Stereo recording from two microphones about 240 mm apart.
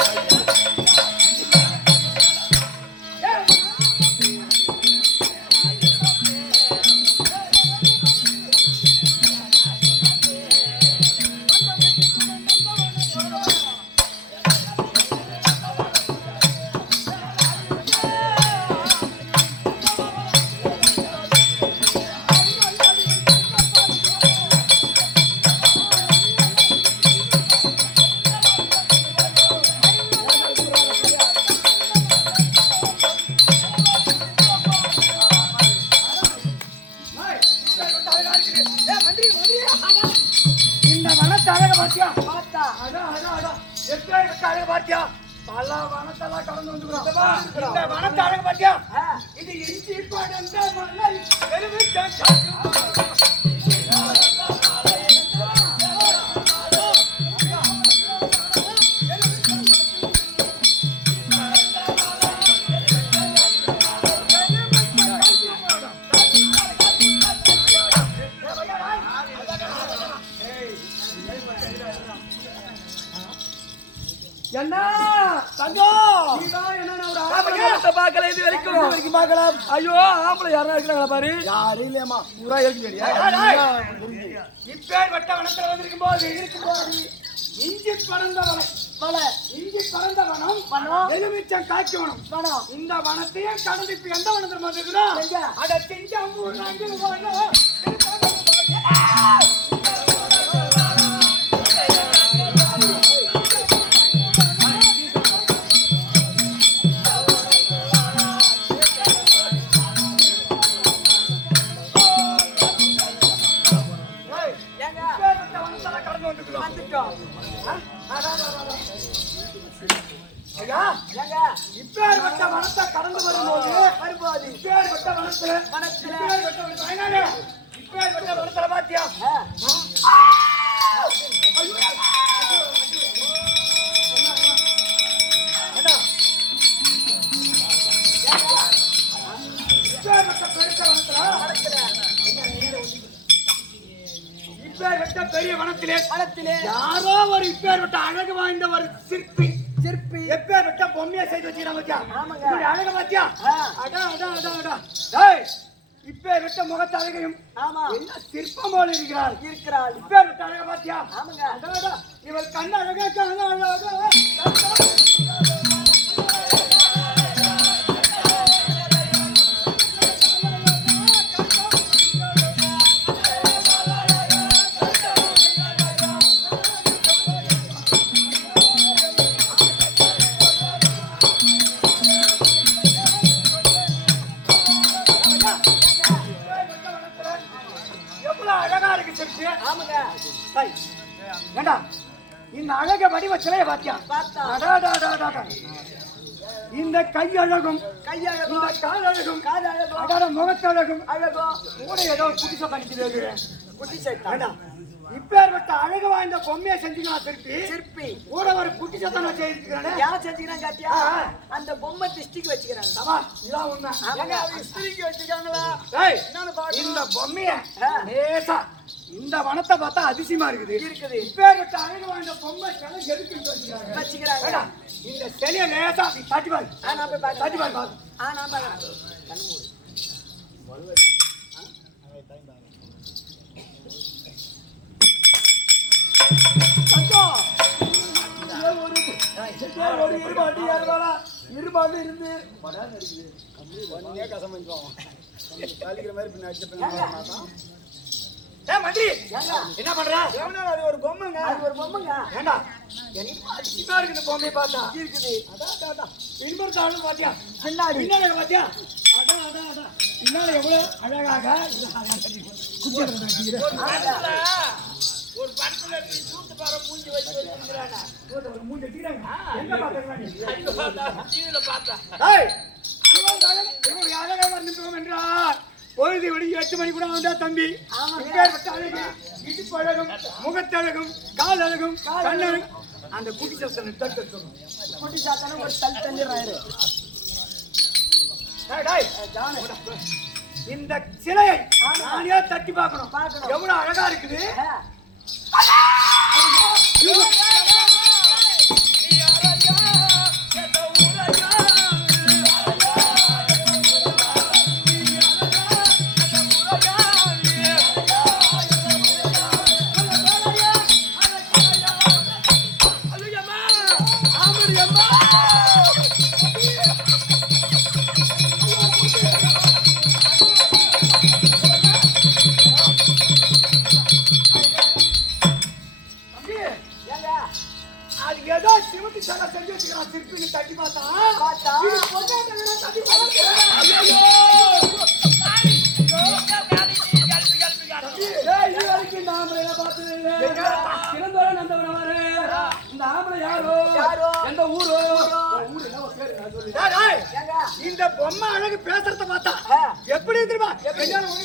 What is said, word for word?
என்ன தங்கம் பாக்கல இது வரைக்கும் பாக்கலாம். ஐயோ ஆம்பளை யாரா இருக்கிறாங்களா பாரு. யாரும் இல்லையம்மா பூரா இருக்கு. இப்பேர் வட்ட வனத்துல வந்திருக்கும் போது இருக்கும் போது இஞ்சி பறந்த வனம் வலை இஞ்சி பறந்த வனம் வனம் எலுமிச்சம் காய்ச்சி வனம் வனம் இந்த வனத்தையும் கடந்து இப்ப எந்த வனத்துல வந்துருக்குதா அட திங்கம்பூர் நாங்கள் வனம் இப்பேற்பட்ட வனத்தை கடந்து வரும்போது வரும்போது இப்பேற்பட்ட வனத்துல வனத்துல இப்பேற்பட்ட வனத்துல பாத்தியா இப்பேற்பட்ட பெருத்த வனத்துல இப்பேற்பட்ட பெரிய வனத்திலே வனத்திலே யாரோ ஒரு இப்பேற்பட்ட அழகு வாய்ந்த ஒரு சிற்பி சிற்பி எப்பேற்பட்ட பொம்மையை செய்து வச்சுக்கிறாங்க. அழக பாத்தியா அடா அடா அடா அடா டேய் இப்பேற்பட்ட முகத்த அழகையும் ஆமா என்ன சிற்பம் போல இருக்கிறார் இருக்கிறார் இப்பேற்பட்ட அழக பாத்தியா ஆமாங்க அடா அடா இவர் கண்ண அழகா கண்ண அழகா எவ்வளவு அழகா இருக்கு செல்வி. ஆமாங்க. சரி ஏண்டா இந்த அழக வடிவ சிலைய பாத்தியா? இந்த கையழகும் கையழகும் இந்த காலழகும் காலழகும் அடட முகத்தழகும் அழகும் கூட ஏதோ புதுசா பண்ணிக்கிறது. குட்டி சைத்தா இப்பேற்பட்ட அழகு வாய்ந்த பொம்மையை செஞ்சுக்கலாம். திருப்பி திருப்பி கூட ஒரு குட்டி சத்தம் வச்சிருக்கானே. யார் செஞ்சுக்கிறாங்க காத்தியா? அந்த பொம்மை திஷ்டிக்கு வச்சுக்கிறாங்க. சமா இதான் உண்மை. திஷ்டிக்கு வச்சுக்காங்களா? ஏய் இந்த பொம்மைய லேசா இந்த வனத்தை பார்த்தா அதிசயமா இருக்குது இருக்குது. இப்பேற்பட்ட அழகு வாய்ந்த பொம்மை சிலை எதுக்கு வச்சுக்கிறாங்க வச்சுக்கிறாங்க. இந்த சிலைய லேசா தட்டி பாரு. ஆ நான் போய் பாரு. தட்டி பாரு பாரு. ஆ நான் பாரு. கண்ணு மூடு. மொல்வடி. ஆ அவை டைம் பாரு. சத்தோ ஒரு ஒரு இருபாட்டி யாரவா இருபாட்டி இருந்து படா இருக்குது. ஒண்ணே கசம் வந்துவாங்க. காலிக்கிற மாதிரி பின்ன அடிச்ச பின்ன மாட்டான். ஏய் மண்டி என்ன பண்ற? ஏன்னா அது ஒரு பொம்மைங்க. அது ஒரு பொம்மைங்க. ஏண்டா என்ன அதிசயமா இருக்கு இந்த பொம்மையை பார்த்தா. இருக்குது. அடா அடா பின்புறத்தாலும் பாத்தியா? பின்னாடி பின்னாடி பாத்தியா? அடா அடா அடா பின்னாடி எவ்வளவு அழகாக ஒரு படத்துல நீ தூத்து பாற மூஞ்சி வச்சு வச்சிருக்கானே. ஒரு மூஞ்சி வச்சிராங்க. எங்க பாத்தறீங்க நீ? டிவில பார்த்தா. ஏய் இவங்க அழகா வந்துட்டோம் என்றார். பொழுது விடிய எட்டு மணி கூட வந்தா தம்பி. இப்பேற்பட்ட அழகு இடுப்பழகும் முகத்தழகும் காலழகும் கண்ணழகும் அந்த குட்டி சாத்தனை தட்டணும். குட்டி சாத்தனை ஒரு தல் தள்ளிறாரு. டேய் டேய் ஜானே இந்த சிலையை நானே தட்டி பார்க்கணும். எவ்வளவு அழகா இருக்குது. இந்த பொம்மை அழகு பேசுறத பார்த்தா எப்படி தெரியுமா?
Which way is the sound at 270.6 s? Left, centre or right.
Centre.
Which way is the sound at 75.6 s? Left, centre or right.
Centre.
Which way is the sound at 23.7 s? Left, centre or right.
Centre.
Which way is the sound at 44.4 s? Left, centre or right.
Centre.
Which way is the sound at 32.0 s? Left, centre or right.
Centre.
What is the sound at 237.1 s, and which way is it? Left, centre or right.
Music, left.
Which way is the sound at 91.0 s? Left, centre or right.
Centre.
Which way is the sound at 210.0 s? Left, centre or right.
Centre.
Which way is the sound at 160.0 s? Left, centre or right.
Centre.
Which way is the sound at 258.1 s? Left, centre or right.
Left.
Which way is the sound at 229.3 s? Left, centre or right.
Centre.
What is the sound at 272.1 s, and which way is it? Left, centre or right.
A man's voice, centre.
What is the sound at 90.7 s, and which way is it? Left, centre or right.
Speech, centre.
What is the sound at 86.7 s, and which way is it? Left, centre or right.
Speech, centre.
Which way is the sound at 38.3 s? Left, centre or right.
Centre.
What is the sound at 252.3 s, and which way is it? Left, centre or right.
Speech, centre.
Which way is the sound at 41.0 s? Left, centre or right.
Centre.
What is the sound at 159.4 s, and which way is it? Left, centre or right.
A woman's voice, centre.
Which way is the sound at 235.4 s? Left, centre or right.
Centre.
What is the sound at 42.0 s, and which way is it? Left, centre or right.
Clink, centre.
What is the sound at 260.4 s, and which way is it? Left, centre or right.
Speech, left.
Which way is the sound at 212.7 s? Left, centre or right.
Centre.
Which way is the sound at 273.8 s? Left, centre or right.
Centre.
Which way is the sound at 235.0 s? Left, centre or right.
Centre.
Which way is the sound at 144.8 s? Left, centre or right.
Centre.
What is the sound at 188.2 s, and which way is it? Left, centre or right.
A woman's voice, centre.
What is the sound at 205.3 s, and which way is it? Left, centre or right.
A woman's voice, centre.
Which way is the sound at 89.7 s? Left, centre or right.
Centre.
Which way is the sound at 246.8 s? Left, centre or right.
Centre.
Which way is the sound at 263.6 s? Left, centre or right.
Centre.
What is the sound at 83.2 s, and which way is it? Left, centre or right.
A man's voice, centre.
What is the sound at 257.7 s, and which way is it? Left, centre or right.
A woman's voice, centre.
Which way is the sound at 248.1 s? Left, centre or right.
Centre.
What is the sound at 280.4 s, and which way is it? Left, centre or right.
A man's voice, centre.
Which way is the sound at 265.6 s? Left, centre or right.
Centre.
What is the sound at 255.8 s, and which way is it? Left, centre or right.
Speech, left.